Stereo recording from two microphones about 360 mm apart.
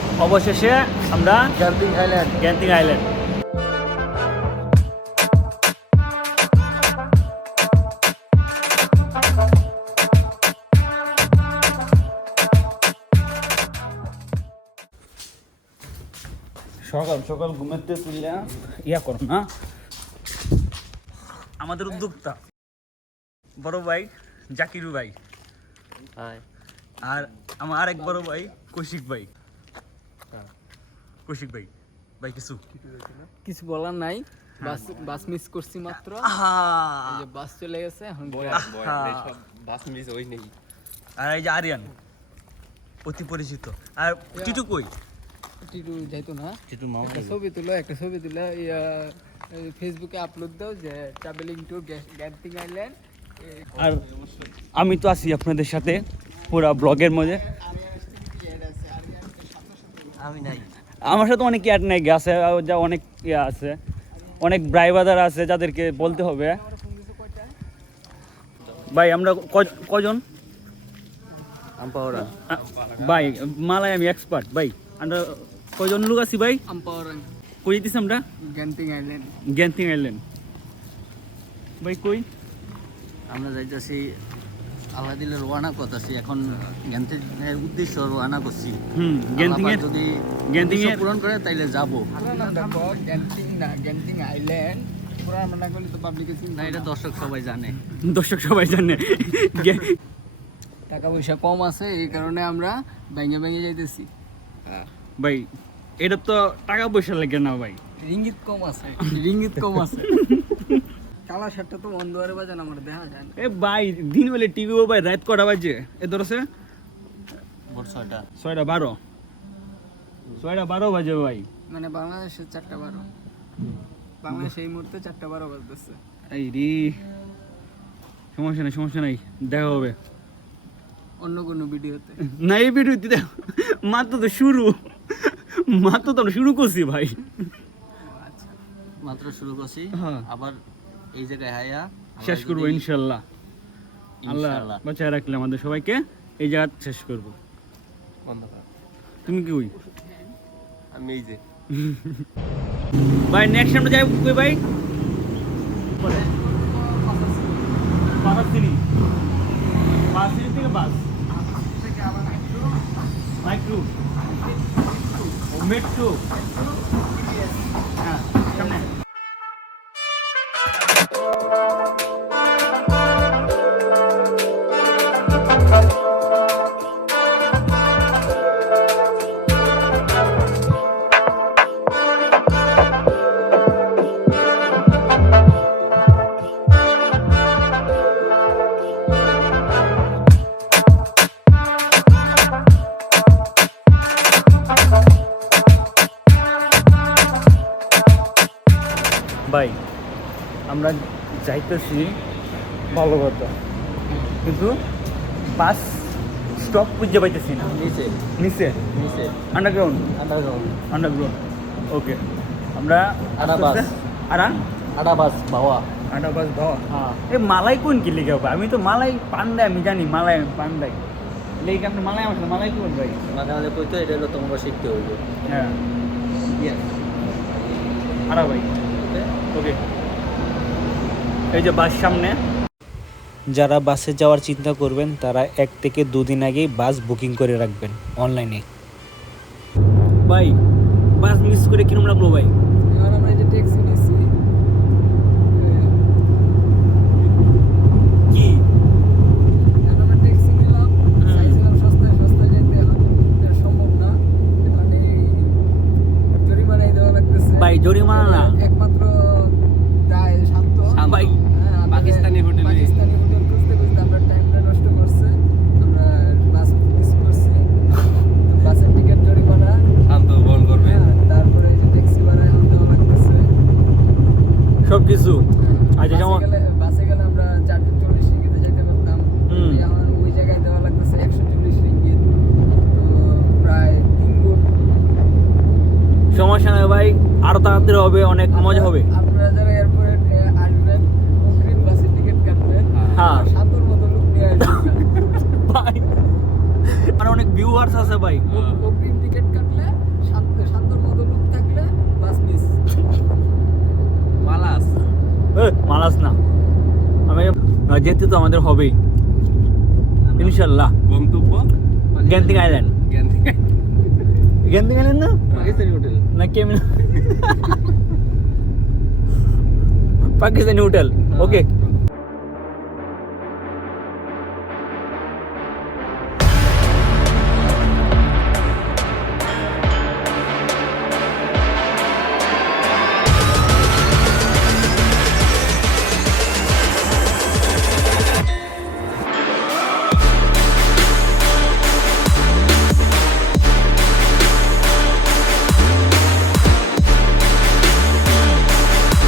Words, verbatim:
অবশেষে আমরা Genting island Genting island সকাল সকাল ঘুমেতে তুলিয়া ইয়া করো না আমাদের উদ্যোক্তা বড় ভাই জাকিরু ভাই আর আমার আরেক বড় ভাই কৌশিক ভাই কৌশিক ভাই ভাই কিছু কিছু বলার নাই বাস বাস মিস করছি মাত্র এই যে বাস চলে গেছে এখন বাস মিস হই নাই আর এই যে আরিয়ান অতি পরিচিত আর টিটু কই টিটু যাইতো না টিটু মামা ছবি তুলো একটা ছবি তুলো ফেসবুকে আপলোড দাও যে ট্রাভেলিং টু গ্যান্তিং আইল্যান্ড আর আমি তো আছি আপনাদের সাথে পুরো ব্লগের মধ্যে আমি নাই আমার সাথে অনেক অ্যাড নাই আছে যা অনেক ইয়া আছে অনেক ভাই ব্রাদার আছে যাদেরকে বলতে হবে ভাই আমরা কজন আম্পাওরাং ভাই মালাই আমি এক্সপার্ট ভাই আমরা কজন লোক আছি ভাই আম্পাওরাং কই দিছি আমরা গ্যান্তিং আইল্যান্ড গ্যান্তিং আইল্যান্ড ভাই কই আমরা যাইতাছি আলাদিলে রওনা করতেছি এখন গ্যান্তিং এর উদ্দেশ্য রওনা করছি হুম গ্যান্তিং এর যদি গ্যান্তিং এর পূরণ করে তাইলে যাব দেখো গ্যান্তিং না গ্যান্তিং আইল্যান্ড পুরো আমরা কইলে তো পাবলিকে চিন্তা না এটা দর্শক সবাই জানে দর্শক সবাই জানে টাকা পয়সা কম আছে এই কারণে আমরা ভেঙে ভেঙে যাইতেছি ভাই এটা তো টাকা পয়সা লাগে না ভাই রিঙ্গিত কম আছে রিঙ্গিত কম আছে কালা শার্টটা তো অন্ধকারে বাজে না আমার দেখা যায় না এ ভাই দিন বেলা টিভি ও ভাই রাত কটা বাজে এ ধরছে ভোর ছয়টা ছয়টা বারো ছয়টা বারো বাজে ভাই মানে বাংলাদেশে চারটা বারো বাংলাদেশে এই মুহূর্তে চারটা বারো বাজতেছে এই রে সমস্যা নাই সমস্যা নাই দেখা হবে অন্য কোনো ভিডিওতে না এই ভিডিওতে দেখো মাত্র তো শুরু মাত্র তো শুরু করছি ভাই আচ্ছা মাত্র শুরু করছি আবার এই জায়গায় হায়া শেষ করব ইনশাআল্লাহ আল্লাহ বাঁচায় রাখলে আমাদের সবাইকে এই জায়গা শেষ করব ধন্যবাদ তুমি কি কই আমি এই যে ভাই নেক্সট আমরা যাই কই ভাই পরে পারাসিনি পারাসিনি থেকে বাস থেকে আবার মেট্রো মেট্রো ও মেট্রো হ্যাঁ সামনে ভাই আমরা যাইতেছি ভালো কথা, কিন্তু বাস স্টপ খুঁজে পাইতেছি না। নিচে নিচে নিচে আন্ডারগ্রাউন্ড আন্ডারগ্রাউন্ড আন্ডারগ্রাউন্ড ওকে। আমরা আড়া বাস আড়া আড়া বাস বাওয়া আড়া বাস বাওয়া হ্যাঁ। এ মালাই কোন কি লিখে হবে? আমি তো মালাই পান্ডাই আমি জানি, মালাই পান্ডাই লেখে আপনি মালাই আসলে মালাই কোন ভাই? মাঝে মাঝে কইতো এটা হলো তোমার শিখতে হইবে। হ্যাঁ ইয়েস আড়া ভাই ওকে। এই যে বাস সামনে, যারা বাসে যাওয়ার চিন্তা করবেন তারা এক থেকে দুদিন আগেই বাস বুকিং করে রাখবেন অনলাইনে। ভাই বাস মিস করে কিরকম লাগলো ভাই? এবার আমরা যে ট্যাক্সি নিয়েছি কি আমরা ট্যাক্সি নিলাম, চাইছিলাম সস্তায় সস্তায় যেতে, এখন সম্ভব না, মানে জরিমানাই দেওয়া লাগতেছে। ভাই জরিমানা না, একমাত্র দায় শান্ত ভাই পাকিস্তানি হোটেল পাকিস্তানি হোটেল খুঁজতে খুঁজতে আমরা টাইমটা নষ্ট করছে, আমরা বাস মিস করছি। বাসের টিকিট জরিমানা শান্ত বল করবে, তারপরে এই যে ট্যাক্সি ভাড়া এখন দেওয়া লাগতেছে সব কিছু। আজ বাসে গেলে আমরা চারশো চল্লিশ রিঙ্গিতে যাইতে পারতাম, এখন ওই জায়গায় দেওয়া লাগতেছে একশো চল্লিশ রিঙ্গিত, তো প্রায় তিন গুণ। সমস্যা নয় ভাই, আরো তাড়াতাড়ি হবে, অনেক মজা হবে। আপনারা যারা এয়ারপোর্টে আসবেন অগ্রিম বাসের টিকিট কাটবেন, হ্যাঁ সাতর মতো লোক নিয়ে আসবেন ভাই। আর অনেক ভিউয়ার্স আছে ভাই, অগ্রিম টিকিট কাটলে সাতর মতো লোক থাকলে বাস মিস। মালাস এ মালাস না, আমি যেতে তো আমাদের হবেই ইনশাআল্লাহ। গন্তব্য granting island. Granting granting island না পাকিস্তানি হোটেল না কেমন? পাকিস্তানি হোটেল ওকে।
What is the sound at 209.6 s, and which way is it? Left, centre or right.
Speech, centre.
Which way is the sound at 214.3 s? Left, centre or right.
Centre.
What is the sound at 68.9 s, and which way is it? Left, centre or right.
Speech, centre.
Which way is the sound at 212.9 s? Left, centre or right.
Centre.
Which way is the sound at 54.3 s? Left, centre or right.
Centre.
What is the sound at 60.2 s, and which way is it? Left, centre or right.
Speech, centre.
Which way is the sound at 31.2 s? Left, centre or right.
Centre.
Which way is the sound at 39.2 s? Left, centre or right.
Left.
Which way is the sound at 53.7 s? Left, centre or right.
Left.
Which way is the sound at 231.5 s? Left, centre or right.
Centre.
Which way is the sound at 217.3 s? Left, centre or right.
Centre.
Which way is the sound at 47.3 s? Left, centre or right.
Left.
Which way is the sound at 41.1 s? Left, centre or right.
Centre.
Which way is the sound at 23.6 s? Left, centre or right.
Centre.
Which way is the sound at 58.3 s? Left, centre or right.
Right.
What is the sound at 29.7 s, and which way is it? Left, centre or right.
Walk, centre.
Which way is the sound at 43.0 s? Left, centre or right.
Centre.